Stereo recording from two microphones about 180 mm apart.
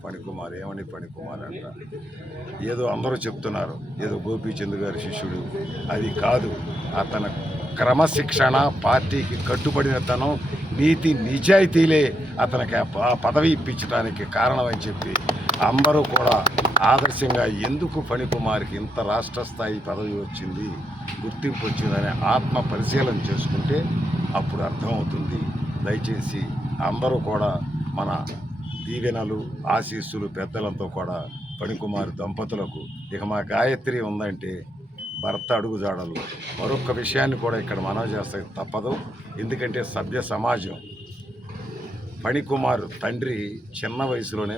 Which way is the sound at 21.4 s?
5° right (ahead or behind).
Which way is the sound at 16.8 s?
5° right (ahead or behind).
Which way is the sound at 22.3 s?
10° right (ahead or behind).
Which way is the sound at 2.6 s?
10° right (ahead or behind).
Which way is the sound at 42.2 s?
5° right (ahead or behind).